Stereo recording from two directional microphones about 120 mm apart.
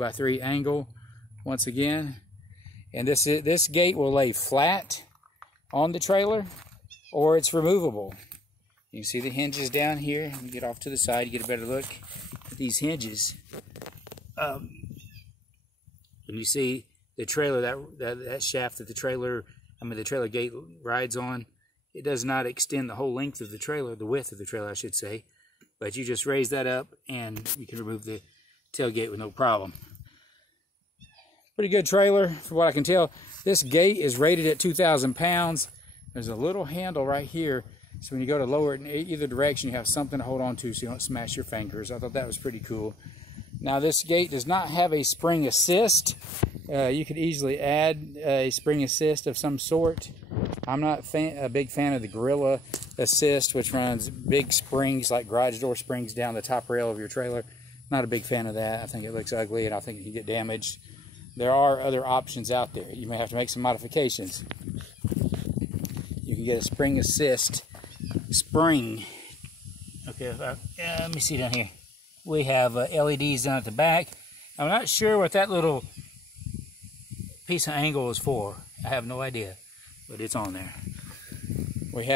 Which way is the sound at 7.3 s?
35° left (ahead or behind).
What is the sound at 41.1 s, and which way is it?
Speech, 35° left (ahead or behind).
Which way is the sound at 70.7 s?
55° left (ahead or behind).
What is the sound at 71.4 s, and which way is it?
Speech, 40° left (ahead or behind).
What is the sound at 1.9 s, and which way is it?
Speech, 15° left (ahead or behind).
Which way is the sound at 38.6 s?
35° left (ahead or behind).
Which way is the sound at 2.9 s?
60° left (ahead or behind).